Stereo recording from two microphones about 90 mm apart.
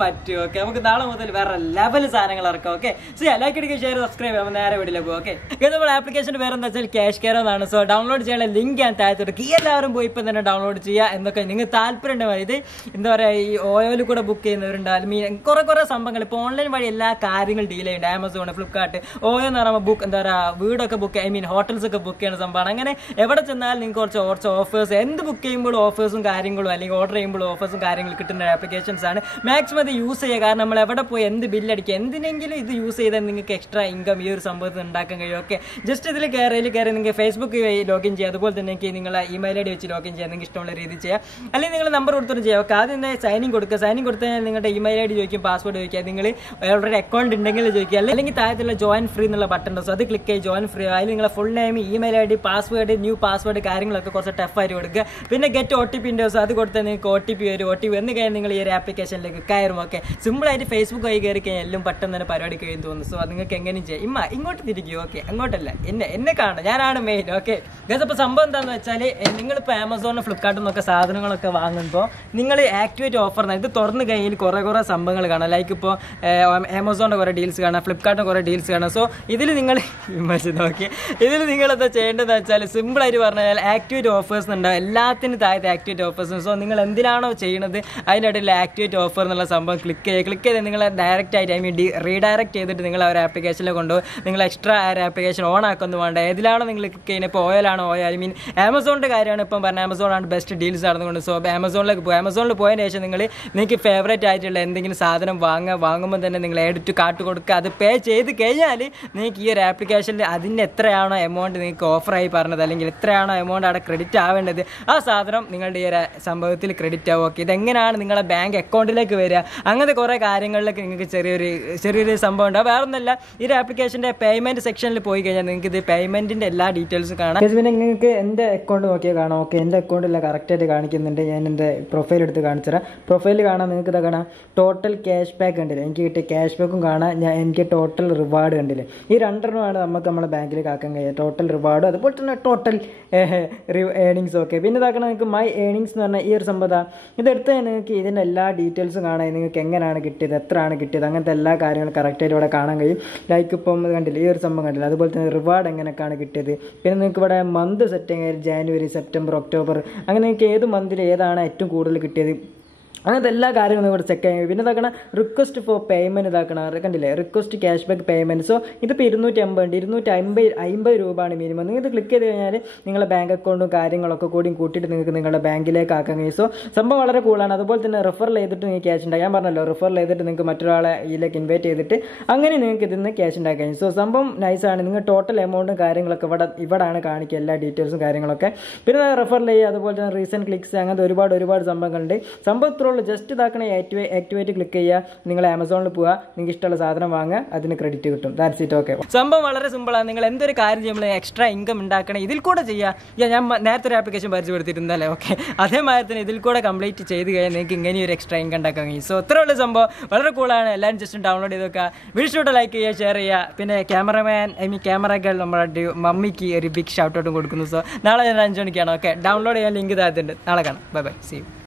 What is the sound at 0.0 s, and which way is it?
A man's voice, 20° left (ahead or behind).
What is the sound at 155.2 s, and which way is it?
Speech, 25° left (ahead or behind).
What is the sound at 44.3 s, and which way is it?
A man's voice, 5° left (ahead or behind).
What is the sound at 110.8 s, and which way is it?
A man's voice, 10° left (ahead or behind).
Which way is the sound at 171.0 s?
35° left (ahead or behind).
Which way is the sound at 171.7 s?
20° left (ahead or behind).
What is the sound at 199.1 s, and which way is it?
Speech, 5° left (ahead or behind).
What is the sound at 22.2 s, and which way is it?
Speech, 10° left (ahead or behind).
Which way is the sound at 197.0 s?
30° left (ahead or behind).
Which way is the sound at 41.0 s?
10° left (ahead or behind).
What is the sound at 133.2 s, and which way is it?
A woman's voice, 20° left (ahead or behind).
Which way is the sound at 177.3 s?
25° left (ahead or behind).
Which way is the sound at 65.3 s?
5° left (ahead or behind).